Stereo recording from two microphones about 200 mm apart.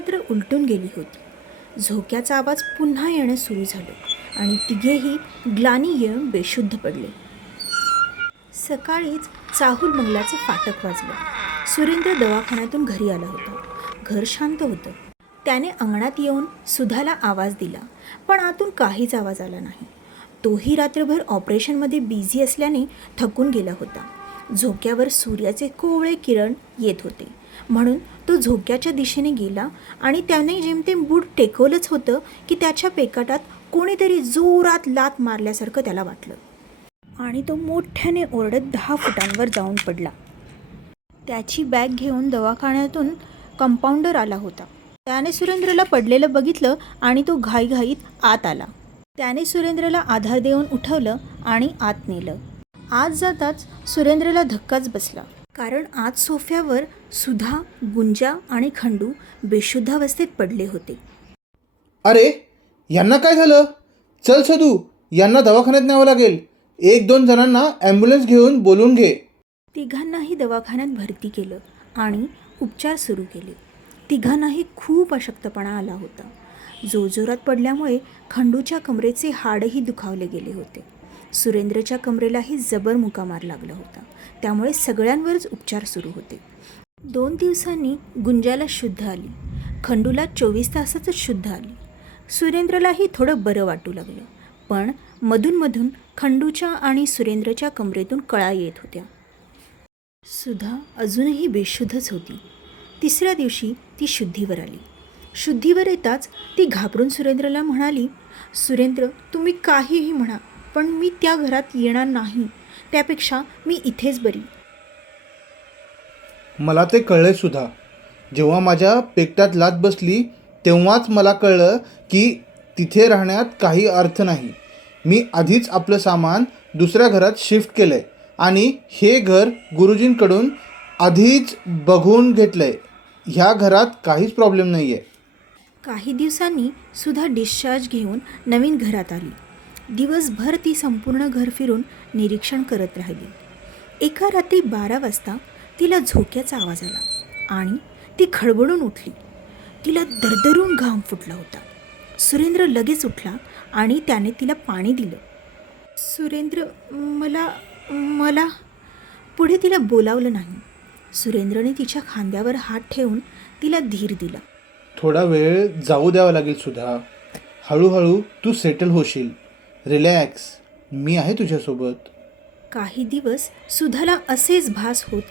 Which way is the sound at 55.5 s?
40° right (ahead or behind).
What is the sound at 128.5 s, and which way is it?
Speech, 20° left (ahead or behind).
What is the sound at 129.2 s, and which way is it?
Speech, 15° right (ahead or behind).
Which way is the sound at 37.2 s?
30° right (ahead or behind).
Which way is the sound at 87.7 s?
40° right (ahead or behind).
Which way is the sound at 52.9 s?
20° right (ahead or behind).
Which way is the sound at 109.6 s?
40° right (ahead or behind).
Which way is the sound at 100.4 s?
40° right (ahead or behind).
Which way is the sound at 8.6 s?
40° right (ahead or behind).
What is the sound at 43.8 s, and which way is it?
A woman's voice, 25° right (ahead or behind).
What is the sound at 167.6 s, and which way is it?
Speech, 15° right (ahead or behind).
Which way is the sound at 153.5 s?
50° right (ahead or behind).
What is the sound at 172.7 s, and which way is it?
A woman's voice, 40° right (ahead or behind).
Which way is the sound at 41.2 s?
25° right (ahead or behind).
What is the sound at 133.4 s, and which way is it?
Speech, 15° right (ahead or behind).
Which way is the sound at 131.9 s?
15° right (ahead or behind).